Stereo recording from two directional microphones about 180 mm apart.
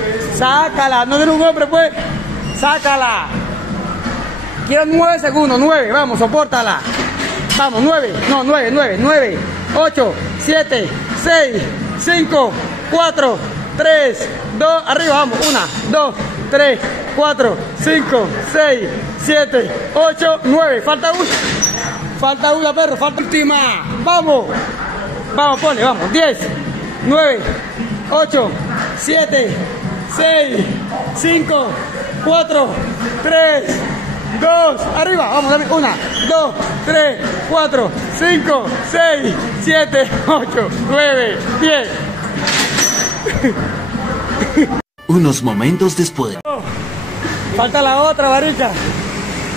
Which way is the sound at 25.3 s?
5° left (ahead or behind).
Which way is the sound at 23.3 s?
45° right (ahead or behind).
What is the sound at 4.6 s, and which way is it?
Speech, 15° right (ahead or behind).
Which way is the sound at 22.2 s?
20° right (ahead or behind).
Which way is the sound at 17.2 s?
5° right (ahead or behind).